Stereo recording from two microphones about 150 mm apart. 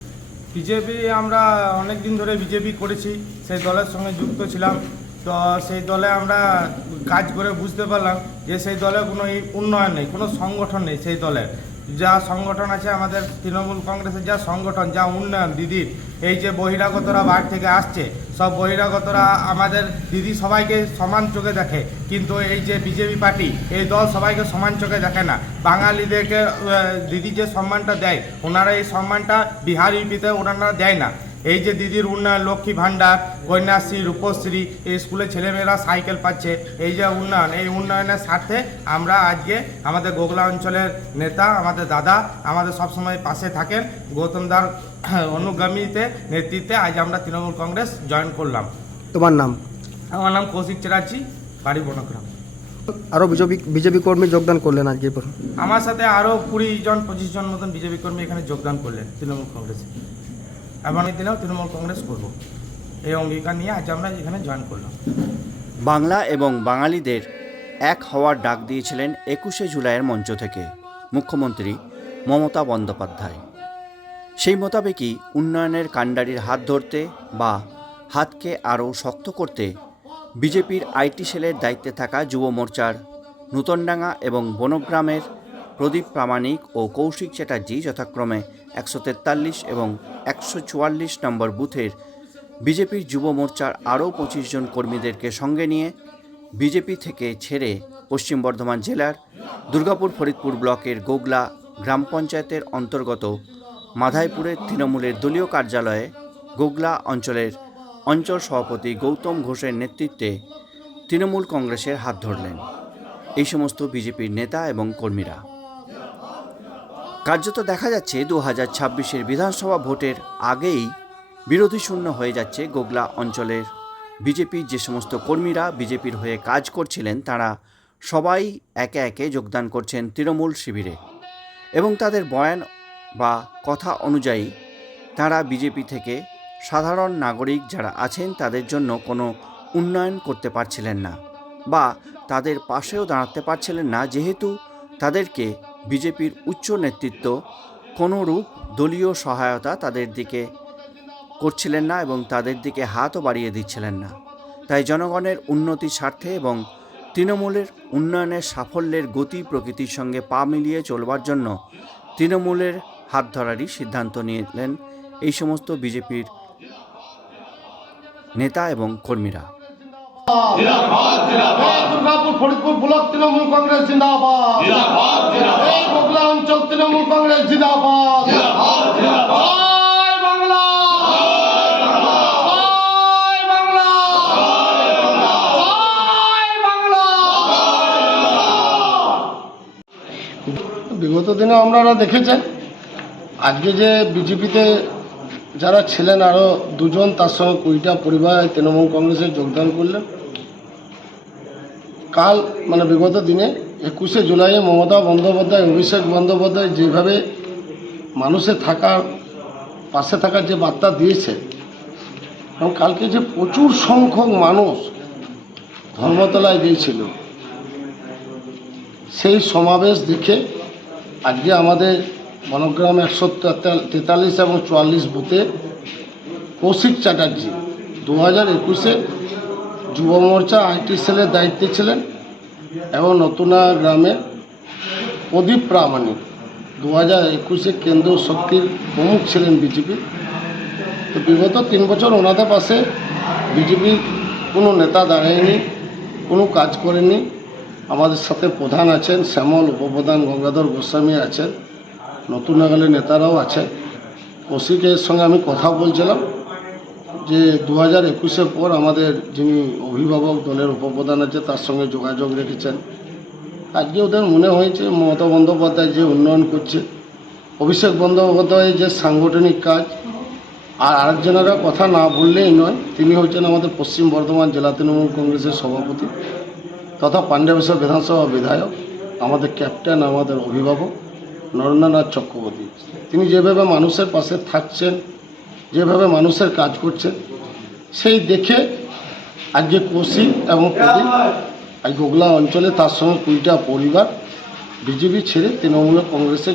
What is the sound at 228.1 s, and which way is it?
A man's voice, 10° right (ahead or behind).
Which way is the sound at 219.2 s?
10° right (ahead or behind).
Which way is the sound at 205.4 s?
10° right (ahead or behind).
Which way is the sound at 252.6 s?
10° right (ahead or behind).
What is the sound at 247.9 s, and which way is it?
A man's voice, 10° right (ahead or behind).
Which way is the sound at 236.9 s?
5° right (ahead or behind).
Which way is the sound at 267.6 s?
10° right (ahead or behind).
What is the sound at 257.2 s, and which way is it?
A man's voice, 10° right (ahead or behind).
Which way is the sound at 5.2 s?
20° left (ahead or behind).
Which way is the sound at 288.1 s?
5° right (ahead or behind).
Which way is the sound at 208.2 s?
10° right (ahead or behind).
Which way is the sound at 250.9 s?
10° right (ahead or behind).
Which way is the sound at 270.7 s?
10° right (ahead or behind).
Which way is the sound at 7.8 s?
20° left (ahead or behind).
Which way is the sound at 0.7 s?
10° left (ahead or behind).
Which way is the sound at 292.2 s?
10° right (ahead or behind).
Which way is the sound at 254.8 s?
10° right (ahead or behind).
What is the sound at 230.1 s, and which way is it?
A man's voice, 5° right (ahead or behind).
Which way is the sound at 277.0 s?
10° right (ahead or behind).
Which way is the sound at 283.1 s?
5° right (ahead or behind).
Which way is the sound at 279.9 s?
10° right (ahead or behind).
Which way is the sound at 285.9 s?
10° right (ahead or behind).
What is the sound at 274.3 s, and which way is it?
A man's voice, 10° right (ahead or behind).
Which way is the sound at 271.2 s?
10° right (ahead or behind).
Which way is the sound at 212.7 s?
10° right (ahead or behind).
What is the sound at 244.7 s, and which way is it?
A man's voice, 10° right (ahead or behind).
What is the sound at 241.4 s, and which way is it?
A man's voice, 10° right (ahead or behind).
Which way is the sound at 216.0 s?
10° right (ahead or behind).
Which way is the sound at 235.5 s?
10° right (ahead or behind).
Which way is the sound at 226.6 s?
10° right (ahead or behind).